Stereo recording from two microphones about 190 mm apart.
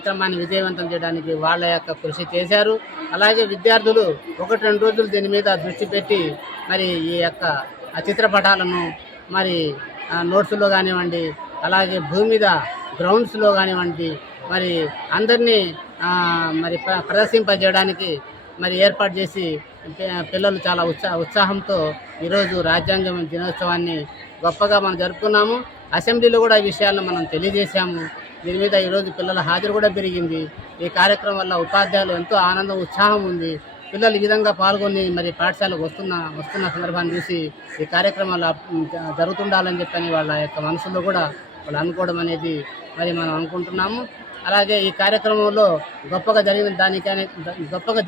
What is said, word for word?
కార్యక్రమాన్ని విజయవంతం చేయడానికి వాళ్ళ యొక్క కృషి చేశారు. అలాగే విద్యార్థులు ఒకటి రెండు రోజులు దీని మీద దృష్టి పెట్టి మరి ఈ యొక్క చిత్రపటాలను మరి నోట్స్లో కానివ్వండి, అలాగే భూమి మీద గ్రౌండ్స్లో కానివ్వండి మరి అందరినీ మరి ప్రదర్శింపజేయడానికి మరి ఏర్పాటు చేసి పిల్లలు చాలా ఉత్సాహ ఉత్సాహంతో ఈరోజు రాజ్యాంగ దినోత్సవాన్ని గొప్పగా మనం జరుపుకున్నాము. అసెంబ్లీలో కూడా ఈ విషయాలను మనం తెలియజేశాము. దీని మీద ఈరోజు పిల్లల హాజరు కూడా పెరిగింది. ఈ కార్యక్రమం వల్ల ఉపాధ్యాయులు ఎంతో ఆనందం ఉత్సాహం ఉంది. పిల్లలు ఈ విధంగా పాల్గొని మరి పాఠశాలకు వస్తున్న వస్తున్న సందర్భాన్ని చూసి ఈ కార్యక్రమాలు జరుగుతుండాలని చెప్పని వాళ్ళ యొక్క మనసులో కూడా వాళ్ళు అనుకోవడం అనేది మరి మనం అనుకుంటున్నాము. అలాగే ఈ కార్యక్రమంలో గొప్పగా జరిగిన దానికనే గొప్పగా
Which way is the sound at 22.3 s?
40° left (ahead or behind).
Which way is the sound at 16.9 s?
15° left (ahead or behind).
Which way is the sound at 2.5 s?
15° left (ahead or behind).